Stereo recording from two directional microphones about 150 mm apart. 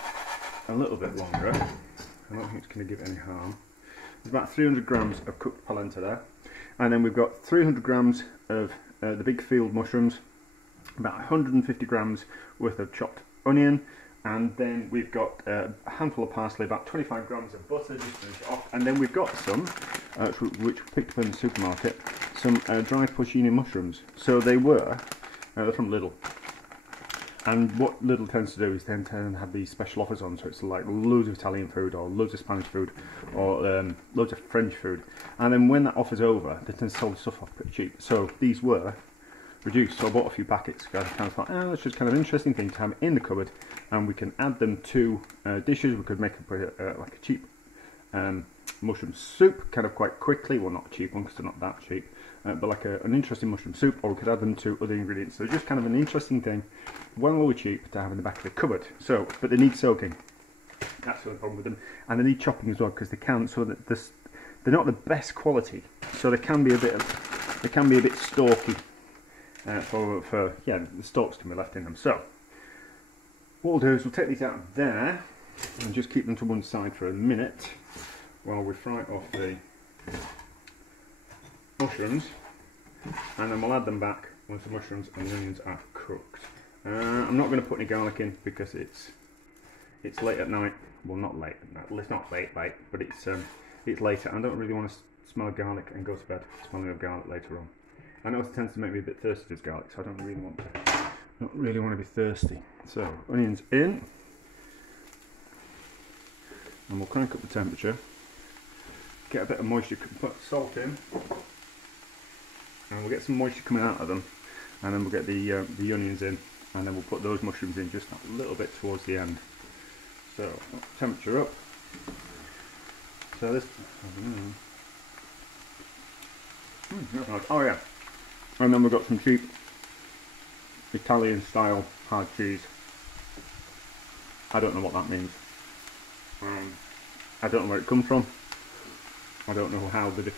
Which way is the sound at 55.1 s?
15° left (ahead or behind).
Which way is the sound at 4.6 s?
65° left (ahead or behind).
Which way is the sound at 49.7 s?
30° left (ahead or behind).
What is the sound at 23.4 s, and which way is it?
Speech, 45° left (ahead or behind).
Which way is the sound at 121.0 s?
55° left (ahead or behind).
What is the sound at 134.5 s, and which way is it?
Speech, 40° left (ahead or behind).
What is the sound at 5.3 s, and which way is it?
Speech, centre (ahead or behind).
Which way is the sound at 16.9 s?
10° right (ahead or behind).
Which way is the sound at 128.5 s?
35° left (ahead or behind).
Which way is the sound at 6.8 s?
15° left (ahead or behind).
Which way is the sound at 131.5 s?
50° left (ahead or behind).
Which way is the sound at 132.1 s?
30° left (ahead or behind).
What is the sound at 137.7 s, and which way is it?
Speech, 30° left (ahead or behind).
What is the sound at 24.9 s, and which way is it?
Speech, 25° left (ahead or behind).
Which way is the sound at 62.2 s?
35° left (ahead or behind).